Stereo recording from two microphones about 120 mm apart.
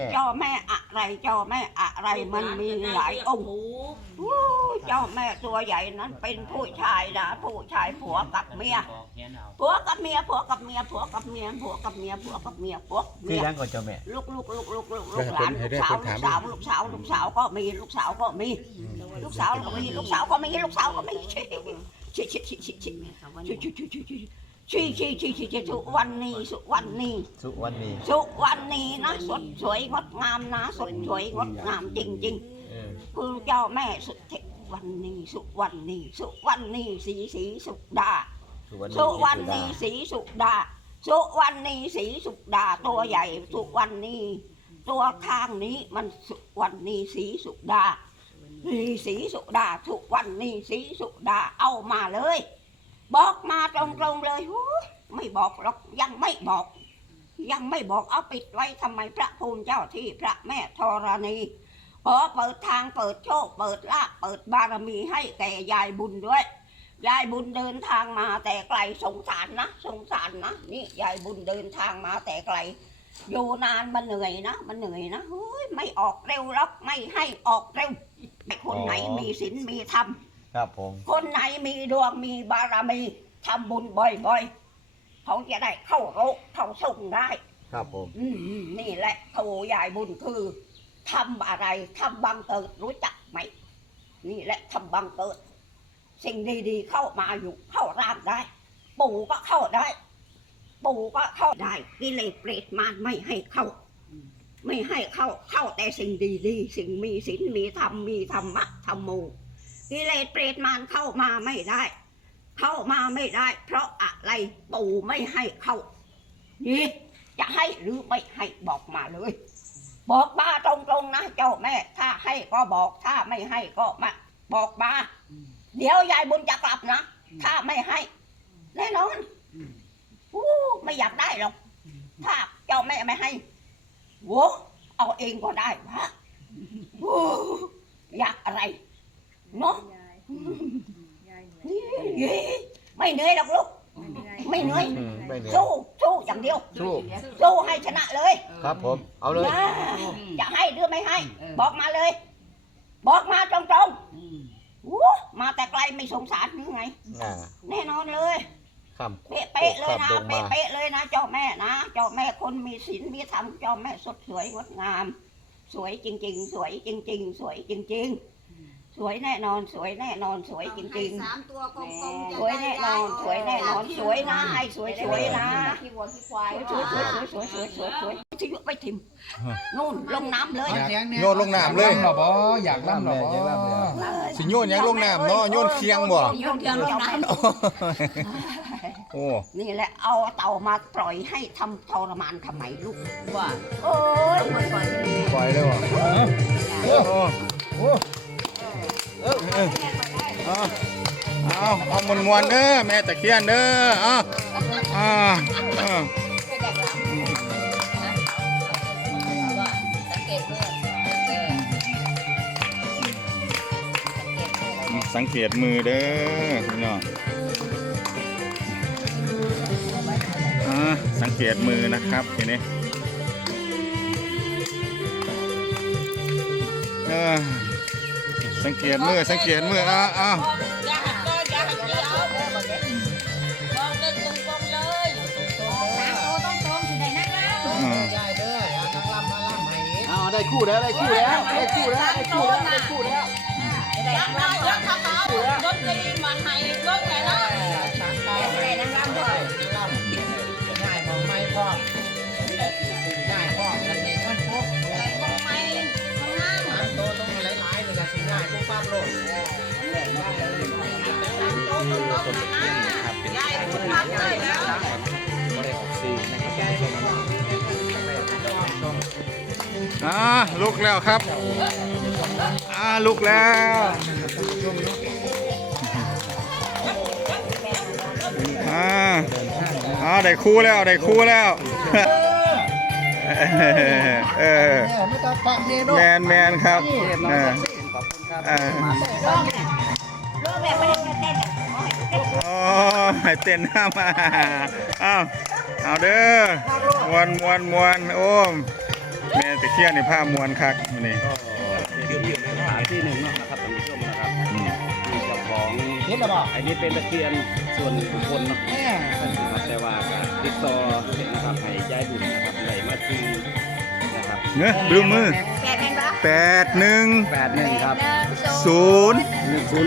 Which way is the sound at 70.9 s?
35° right (ahead or behind).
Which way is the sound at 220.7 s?
15° left (ahead or behind).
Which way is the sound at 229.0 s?
10° left (ahead or behind).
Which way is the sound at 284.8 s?
50° right (ahead or behind).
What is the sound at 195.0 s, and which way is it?
Speech, 30° left (ahead or behind).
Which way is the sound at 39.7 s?
35° right (ahead or behind).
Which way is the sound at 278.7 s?
10° right (ahead or behind).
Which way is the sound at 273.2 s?
20° right (ahead or behind).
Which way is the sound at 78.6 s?
40° right (ahead or behind).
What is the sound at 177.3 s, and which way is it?
Speech, 65° right (ahead or behind).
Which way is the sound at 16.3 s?
35° right (ahead or behind).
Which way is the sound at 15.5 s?
30° left (ahead or behind).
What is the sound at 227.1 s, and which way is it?
Music, 15° left (ahead or behind).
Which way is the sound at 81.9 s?
35° right (ahead or behind).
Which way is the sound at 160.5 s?
65° right (ahead or behind).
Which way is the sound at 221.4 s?
20° left (ahead or behind).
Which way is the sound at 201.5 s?
15° left (ahead or behind).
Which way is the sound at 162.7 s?
80° right.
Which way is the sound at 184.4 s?
40° left (ahead or behind).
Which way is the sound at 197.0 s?
35° left (ahead or behind).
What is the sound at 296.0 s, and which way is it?
Speech, 5° right (ahead or behind).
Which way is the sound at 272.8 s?
5° right (ahead or behind).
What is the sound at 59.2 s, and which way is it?
Speech, 30° right (ahead or behind).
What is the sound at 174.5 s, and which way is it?
Speech, 90° right.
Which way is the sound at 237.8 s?
10° left (ahead or behind).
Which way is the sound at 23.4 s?
30° right (ahead or behind).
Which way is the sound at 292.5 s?
25° right (ahead or behind).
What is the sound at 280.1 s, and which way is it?
Speech, centre (ahead or behind).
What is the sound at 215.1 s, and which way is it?
Speech, 10° left (ahead or behind).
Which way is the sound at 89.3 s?
40° right (ahead or behind).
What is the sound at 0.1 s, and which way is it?
Speech, 30° right (ahead or behind).